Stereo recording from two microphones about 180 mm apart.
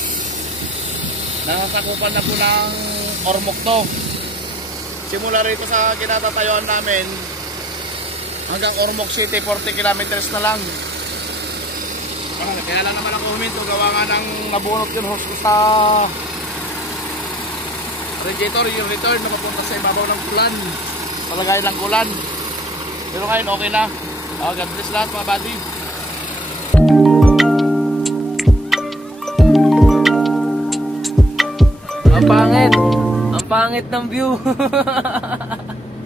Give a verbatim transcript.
Nasasakupan na po ng Ormoc to. Simula rito sa kinatatayuan namin hanggang Ormoc City, forty kilometers na lang. Kaya lang naman ako huminto, gawa nga ng nabunot yung hose ko sa radiator, yung return na papunta sa ibabaw ng kulan, palagay ng kulan. Pero ngayon okay na. uh, God bless lahat mga buddy. Ang pangit, ang pangit ng view.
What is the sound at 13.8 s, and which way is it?
Speech, 70° left (ahead or behind).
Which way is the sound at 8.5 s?
75° right (ahead or behind).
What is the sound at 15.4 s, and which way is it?
Speech, 15° left (ahead or behind).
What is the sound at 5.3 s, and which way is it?
Speech, 45° right (ahead or behind).